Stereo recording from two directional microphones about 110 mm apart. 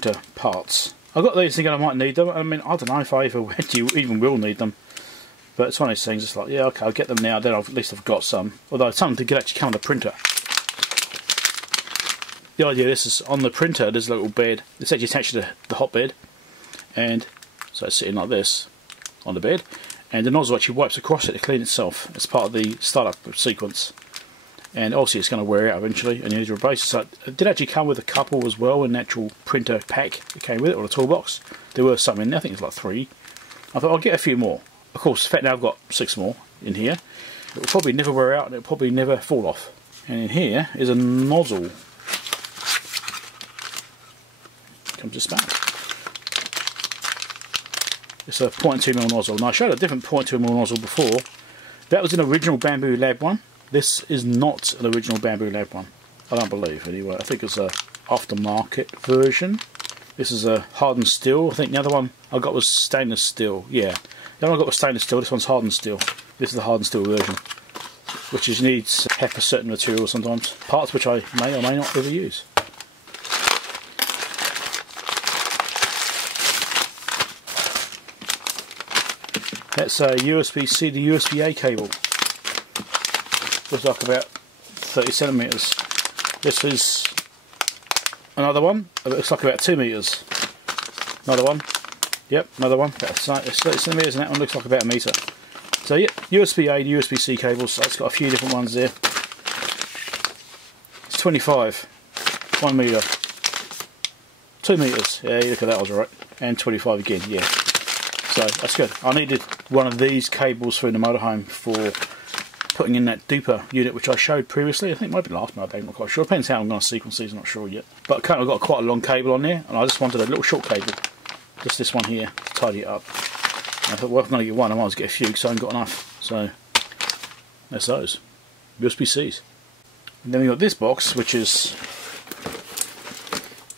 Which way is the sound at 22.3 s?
40° right (ahead or behind).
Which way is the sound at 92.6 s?
40° right (ahead or behind).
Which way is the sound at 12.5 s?
40° right (ahead or behind).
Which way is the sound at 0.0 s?
35° right (ahead or behind).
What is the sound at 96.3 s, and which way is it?
Speech, 35° right (ahead or behind).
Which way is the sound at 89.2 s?
35° right (ahead or behind).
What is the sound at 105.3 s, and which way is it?
Speech, 40° right (ahead or behind).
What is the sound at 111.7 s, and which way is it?
Speech, 5° right (ahead or behind).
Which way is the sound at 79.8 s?
35° right (ahead or behind).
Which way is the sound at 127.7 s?
40° right (ahead or behind).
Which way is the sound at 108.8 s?
30° right (ahead or behind).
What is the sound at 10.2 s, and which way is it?
Crumpling, 5° right (ahead or behind).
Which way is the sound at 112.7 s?
30° right (ahead or behind).